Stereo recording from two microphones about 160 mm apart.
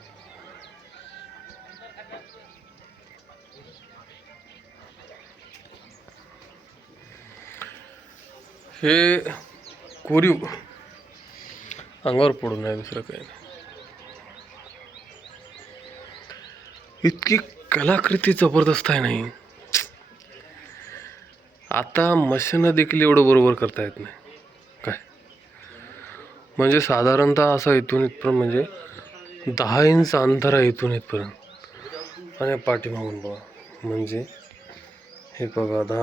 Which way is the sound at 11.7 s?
40° left (ahead or behind).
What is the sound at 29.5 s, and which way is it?
Speech, 20° left (ahead or behind).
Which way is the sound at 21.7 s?
10° left (ahead or behind).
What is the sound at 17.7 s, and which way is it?
Speech, 10° left (ahead or behind).